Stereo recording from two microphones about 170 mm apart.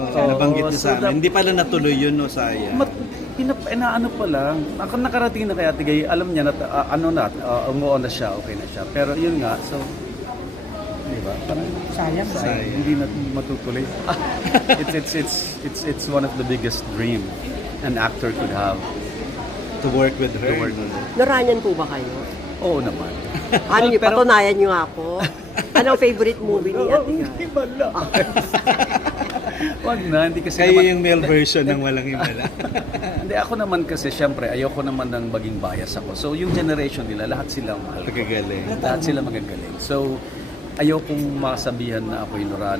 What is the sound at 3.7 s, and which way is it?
A man's voice, 10° right (ahead or behind).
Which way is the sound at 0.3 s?
60° left (ahead or behind).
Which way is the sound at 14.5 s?
55° left (ahead or behind).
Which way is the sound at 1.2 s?
55° left (ahead or behind).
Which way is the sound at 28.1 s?
55° left (ahead or behind).